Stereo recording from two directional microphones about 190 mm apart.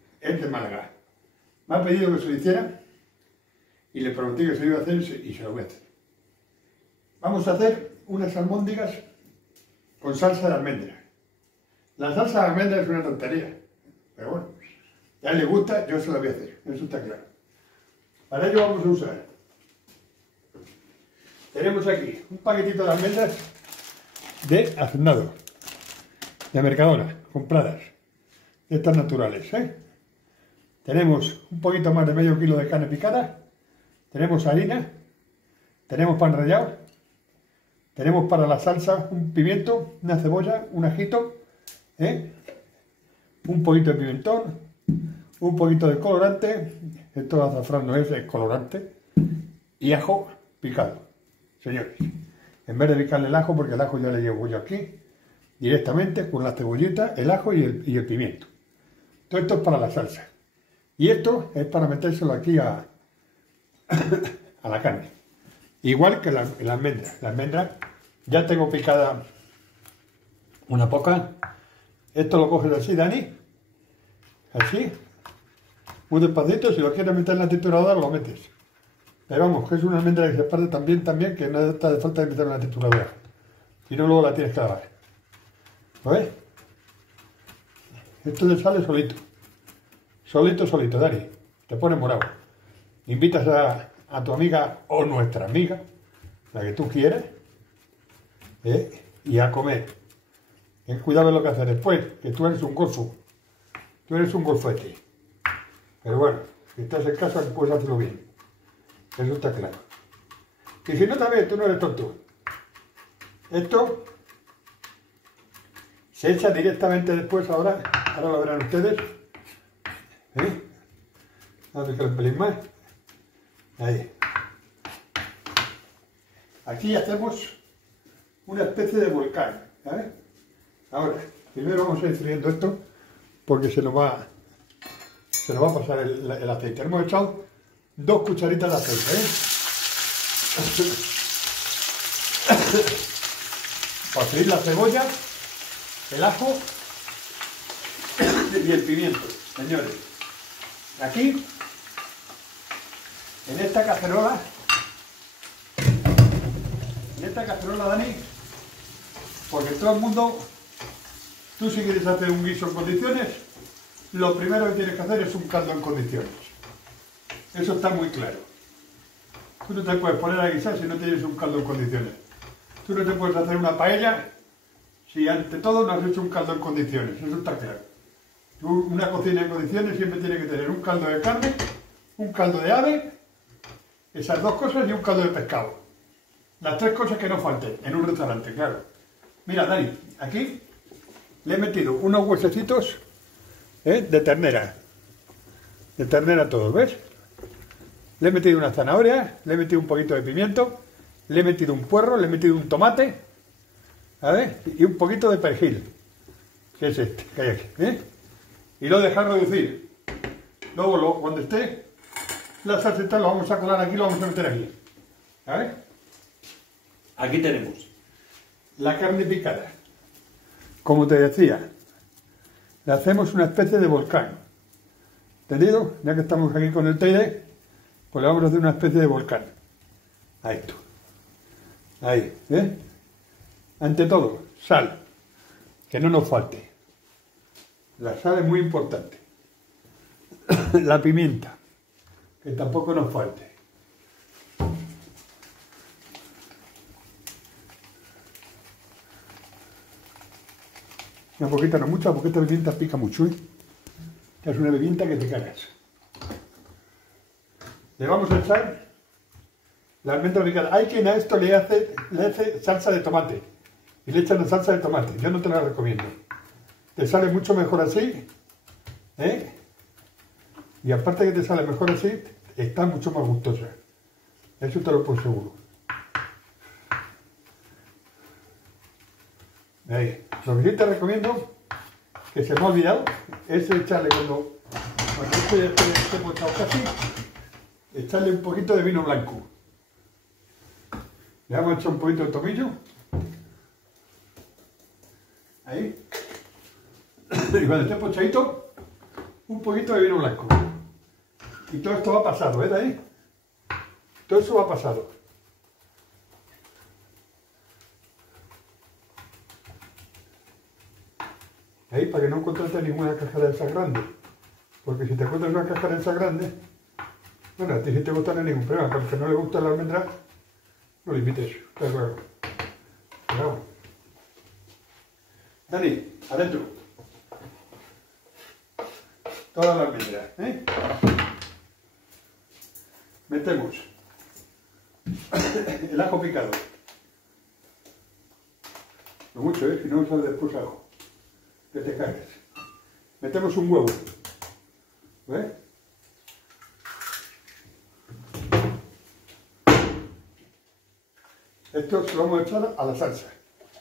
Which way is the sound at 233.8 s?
20° left (ahead or behind).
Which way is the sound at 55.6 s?
25° left (ahead or behind).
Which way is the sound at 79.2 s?
30° left (ahead or behind).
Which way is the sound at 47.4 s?
20° left (ahead or behind).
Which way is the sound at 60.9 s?
25° left (ahead or behind).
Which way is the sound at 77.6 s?
30° left (ahead or behind).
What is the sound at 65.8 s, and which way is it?
Speech, 40° left (ahead or behind).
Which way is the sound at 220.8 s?
20° left (ahead or behind).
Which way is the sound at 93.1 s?
30° left (ahead or behind).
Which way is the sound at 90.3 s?
30° left (ahead or behind).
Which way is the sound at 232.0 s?
25° left (ahead or behind).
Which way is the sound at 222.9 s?
20° left (ahead or behind).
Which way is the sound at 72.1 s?
30° left (ahead or behind).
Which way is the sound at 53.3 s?
20° left (ahead or behind).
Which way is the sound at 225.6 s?
20° left (ahead or behind).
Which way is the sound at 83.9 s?
25° left (ahead or behind).